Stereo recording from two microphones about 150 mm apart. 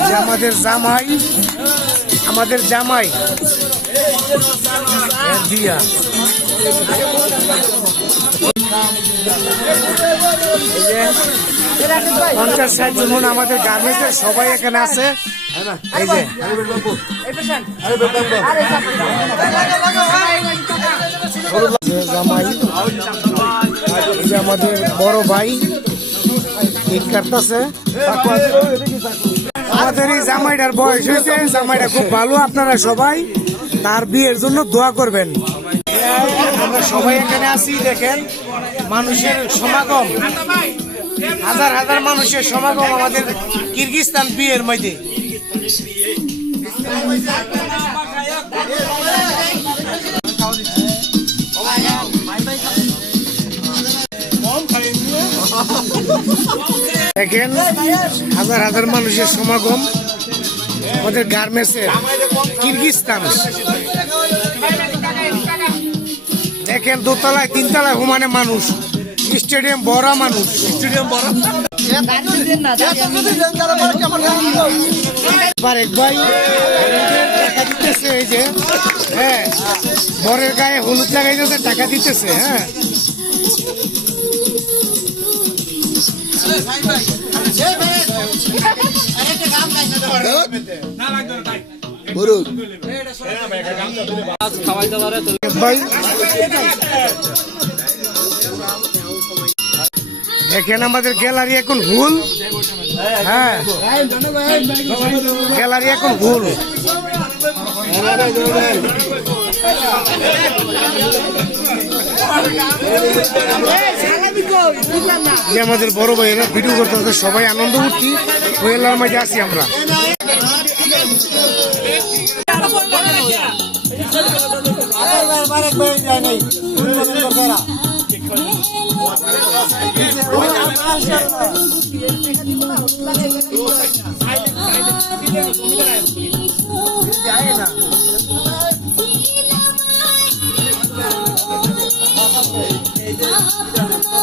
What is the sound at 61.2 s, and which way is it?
Speech, 25° left (ahead or behind).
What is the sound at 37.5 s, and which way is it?
Speech, 15° right (ahead or behind).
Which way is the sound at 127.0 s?
10° left (ahead or behind).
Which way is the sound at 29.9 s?
15° left (ahead or behind).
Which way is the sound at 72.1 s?
55° right (ahead or behind).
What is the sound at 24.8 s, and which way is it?
Speech, 20° left (ahead or behind).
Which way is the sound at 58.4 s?
5° left (ahead or behind).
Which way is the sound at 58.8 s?
15° left (ahead or behind).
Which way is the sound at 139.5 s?
50° left (ahead or behind).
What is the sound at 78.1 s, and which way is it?
Speech, 20° left (ahead or behind).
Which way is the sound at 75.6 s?
40° left (ahead or behind).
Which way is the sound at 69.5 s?
15° left (ahead or behind).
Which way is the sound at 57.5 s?
30° left (ahead or behind).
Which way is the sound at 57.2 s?
10° left (ahead or behind).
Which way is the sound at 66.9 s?
10° left (ahead or behind).